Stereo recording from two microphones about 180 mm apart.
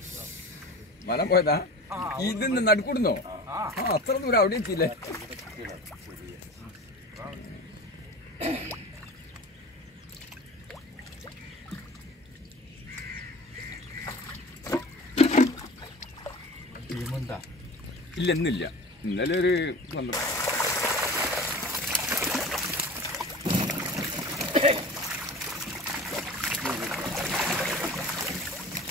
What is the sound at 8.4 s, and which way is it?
Cough, 35° right (ahead or behind).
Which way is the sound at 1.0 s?
60° left (ahead or behind).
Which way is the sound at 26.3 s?
5° right (ahead or behind).